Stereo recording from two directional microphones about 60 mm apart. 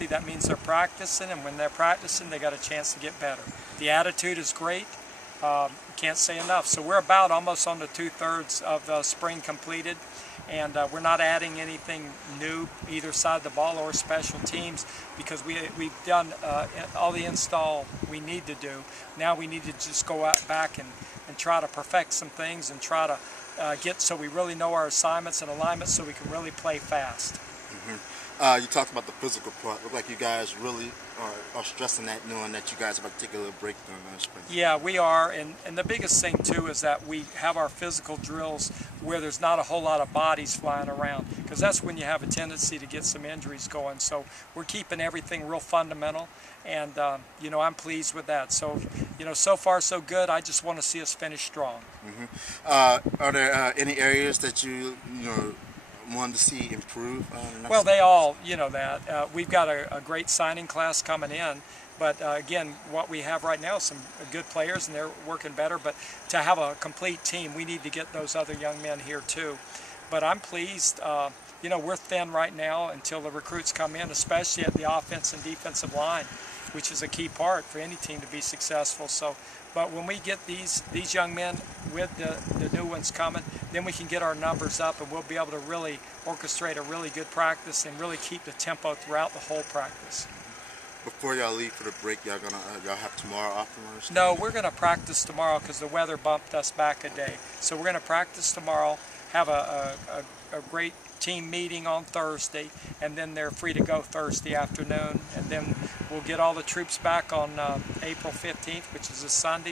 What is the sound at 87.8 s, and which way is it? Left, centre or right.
Speech, centre.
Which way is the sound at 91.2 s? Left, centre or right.
Right.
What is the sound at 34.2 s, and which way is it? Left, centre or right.
Speech, centre.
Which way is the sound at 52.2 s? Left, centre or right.
Right.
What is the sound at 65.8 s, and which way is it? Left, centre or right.
Speech, centre.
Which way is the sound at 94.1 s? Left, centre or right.
Centre.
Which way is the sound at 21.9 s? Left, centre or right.
Centre.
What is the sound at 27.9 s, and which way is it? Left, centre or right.
Speech, right.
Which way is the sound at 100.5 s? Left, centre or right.
Centre.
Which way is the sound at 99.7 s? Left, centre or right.
Centre.